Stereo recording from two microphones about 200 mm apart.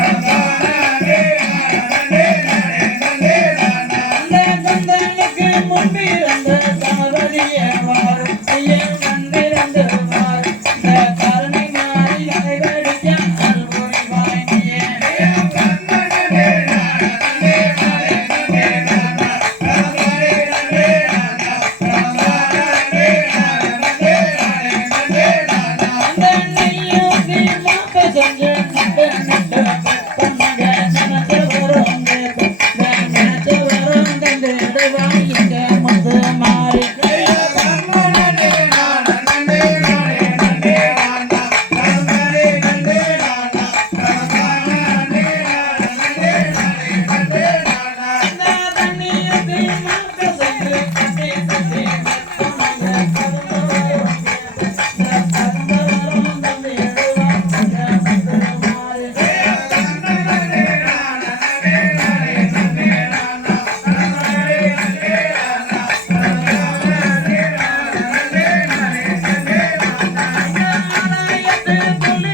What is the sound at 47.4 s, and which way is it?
Music, 25° left (ahead or behind).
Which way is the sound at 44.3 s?
50° left (ahead or behind).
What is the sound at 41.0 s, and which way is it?
Music, 20° left (ahead or behind).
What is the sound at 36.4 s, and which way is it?
Music, 40° right (ahead or behind).